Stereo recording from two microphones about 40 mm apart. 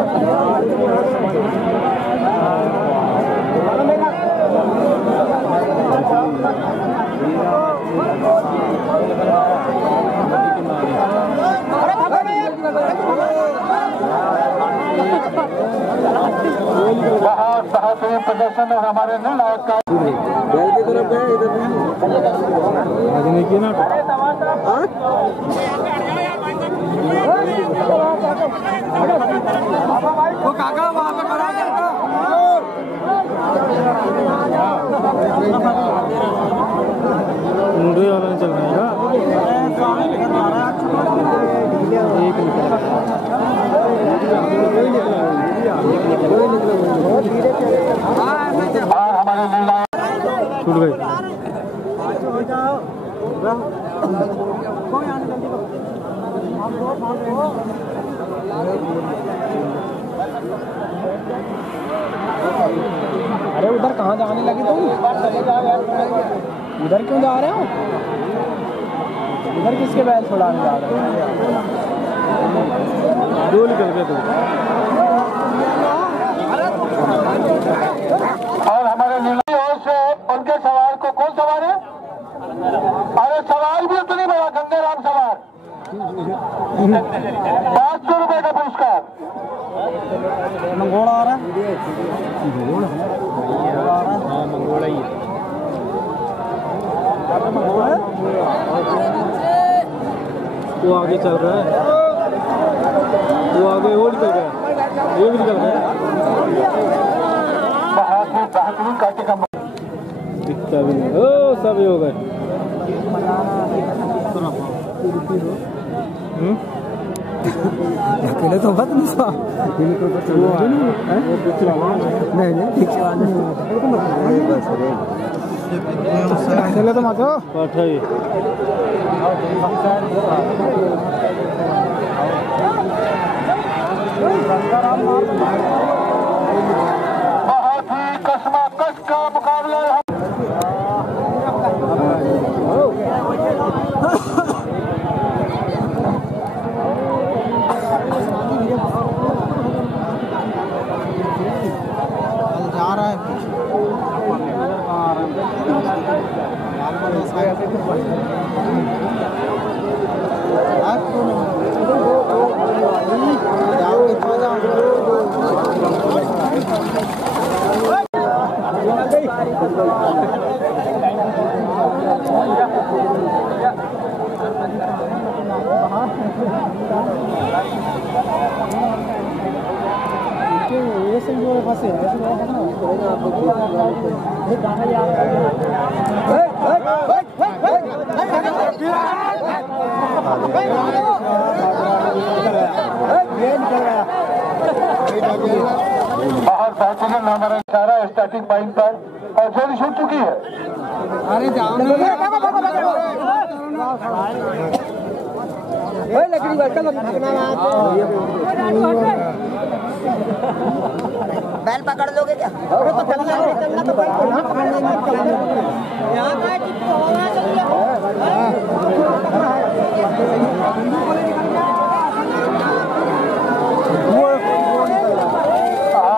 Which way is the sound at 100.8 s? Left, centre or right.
Centre.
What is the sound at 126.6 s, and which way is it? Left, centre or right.
Speech, left.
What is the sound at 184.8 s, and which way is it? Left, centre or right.
Speech, centre.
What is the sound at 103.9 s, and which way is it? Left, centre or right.
Speech, centre.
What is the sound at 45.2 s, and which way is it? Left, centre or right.
Chatter, centre.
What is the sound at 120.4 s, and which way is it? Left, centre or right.
Speech, left.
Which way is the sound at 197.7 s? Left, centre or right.
Centre.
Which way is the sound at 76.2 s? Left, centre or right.
Centre.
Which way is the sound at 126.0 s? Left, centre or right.
Centre.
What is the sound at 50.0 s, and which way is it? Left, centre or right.
Chatter, right.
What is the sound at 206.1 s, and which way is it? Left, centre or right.
Speech, right.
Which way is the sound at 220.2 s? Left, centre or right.
Centre.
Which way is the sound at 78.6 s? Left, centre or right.
Centre.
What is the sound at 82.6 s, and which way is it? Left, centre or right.
Chatter, centre.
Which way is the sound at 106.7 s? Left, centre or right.
Centre.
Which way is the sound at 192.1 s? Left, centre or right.
Centre.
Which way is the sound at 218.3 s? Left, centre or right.
Centre.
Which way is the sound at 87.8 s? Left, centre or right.
Right.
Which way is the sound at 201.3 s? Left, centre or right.
Centre.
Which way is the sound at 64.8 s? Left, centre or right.
Centre.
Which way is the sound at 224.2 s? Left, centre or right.
Centre.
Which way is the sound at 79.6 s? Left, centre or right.
Right.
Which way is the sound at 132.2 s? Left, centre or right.
Centre.